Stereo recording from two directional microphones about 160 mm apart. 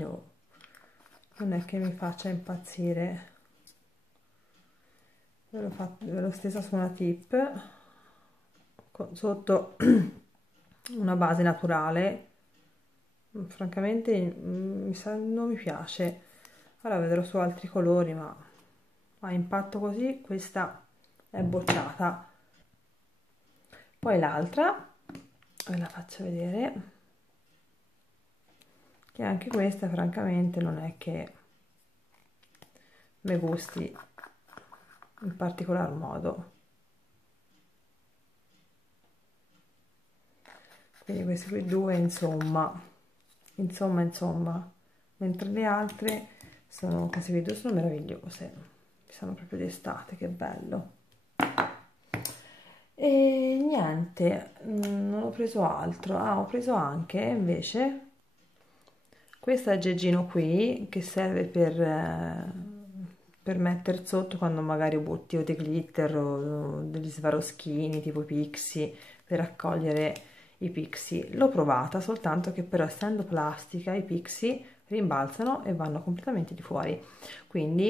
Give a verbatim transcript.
non è che mi faccia impazzire. Ve l'ho fatto, ve l'ho stesa su una tip sotto una base naturale. Francamente mi sa, non mi piace. Ora vedrò su altri colori, ma a impatto così questa è bocciata. Poi l'altra ve la faccio vedere, che anche questa francamente non è che mi gusti in particolar modo. Quindi questi qui due insomma insomma insomma mentre le altre sono, queste video sono meravigliose, sono proprio d'estate, che bello. E niente, non ho preso altro. Ah, ho preso anche invece questo aggeggino qui che serve per eh, per mettere sotto quando magari butti o dei glitter o degli svaroschini tipo i pixie, per raccogliere i pixie. L'ho provata, soltanto che però essendo plastica i pixie rimbalzano e vanno completamente di fuori, quindi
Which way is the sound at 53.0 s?
20° left (ahead or behind).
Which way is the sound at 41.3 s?
15° left (ahead or behind).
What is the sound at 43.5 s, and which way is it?
Speech, 15° left (ahead or behind).